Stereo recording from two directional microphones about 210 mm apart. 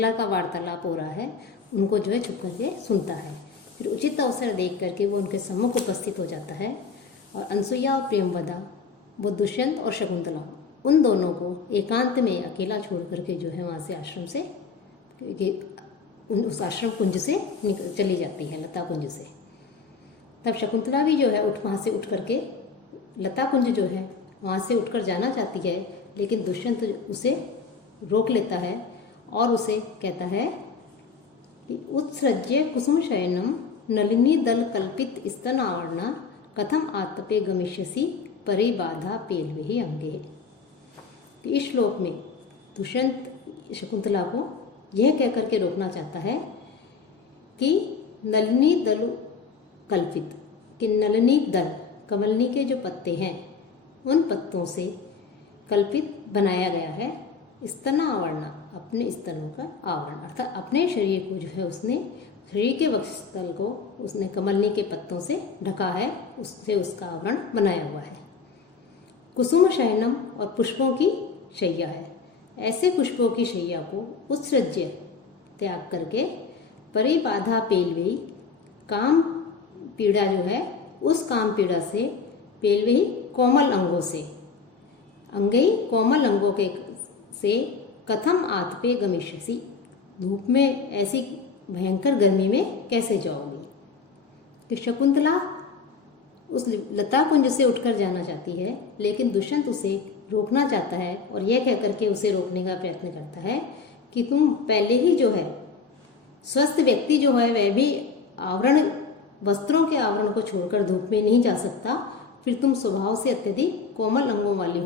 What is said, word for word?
का वार्तालाप हो रहा है उनको जो है चुप करके सुनता है। फिर उचित अवसर देख करके वो उनके सम्मुख उपस्थित हो जाता है और अनसुईया और प्रेमवदा वो दुष्यंत और शकुंतला उन दोनों को एकांत में अकेला छोड़ करके जो है वहाँ से आश्रम से उस आश्रम कुंज से निकल चली जाती है, लता कुंज से। तब शकुंतला भी जो है उठ वहाँ से उठ करके लता कुंज जो है वहाँ से उठकर जाना चाहती है, लेकिन दुष्यंत उसे रोक लेता है और उसे कहता है कि उत्सृज्य कुसुम शयनम नलिनी दल कल्पित स्तन आवरणा कथम आतपे गमिष्यसि परिबाधा पेलवे ही अंगे। इस श्लोक में दुष्यंत शकुंतला को यह कह करके रोकना चाहता है कि नलिनी दल कल्पित, कि नलिनी दल कमलनी के जो पत्ते हैं उन पत्तों से कल्पित बनाया गया है स्तन आवरणा, अपने स्तनों का आवरण, अर्थात अपने शरीर को जो है उसने शरीर के वक्षस्थल को उसने कमलनी के पत्तों से ढका है, उससे उसका आवरण बनाया हुआ है। कुसुम शयनम और पुष्पों की शैया है, ऐसे पुष्पों की शैया को उत्सृज्य त्याग करके परिबाधा पेलवेई, काम पीड़ा जो है उस काम पीड़ा से, पेलवेई कोमल अंगों से, अंगई कोमल अंगों के से कथम आतपे गमिष्यसि, धूप में ऐसी भयंकर गर्मी में कैसे जाओगी। कि शकुंतला उस लता कुंज से उठकर जाना चाहती है, लेकिन दुष्यंत उसे रोकना चाहता है और यह कहकर के उसे रोकने का प्रयत्न करता है कि तुम पहले ही जो है स्वस्थ व्यक्ति जो है वह भी आवरण, वस्त्रों के आवरण को छोड़कर धूप में नहीं जा सकता, फिर तुम स्वभाव से अत्यधिक कोमल अंगों वाली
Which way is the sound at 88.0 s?
55° left (ahead or behind).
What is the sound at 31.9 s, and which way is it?
A woman's voice, 55° left (ahead or behind).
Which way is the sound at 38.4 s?
55° left (ahead or behind).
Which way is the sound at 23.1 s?
55° left (ahead or behind).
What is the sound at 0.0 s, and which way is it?
A woman's voice, 50° left (ahead or behind).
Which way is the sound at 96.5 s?
55° left (ahead or behind).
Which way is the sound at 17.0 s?
55° left (ahead or behind).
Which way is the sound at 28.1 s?
55° left (ahead or behind).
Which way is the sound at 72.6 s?
55° left (ahead or behind).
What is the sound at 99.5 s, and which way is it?
A woman's voice, 55° left (ahead or behind).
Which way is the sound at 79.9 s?
55° left (ahead or behind).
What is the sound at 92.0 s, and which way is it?
A woman's voice, 55° left (ahead or behind).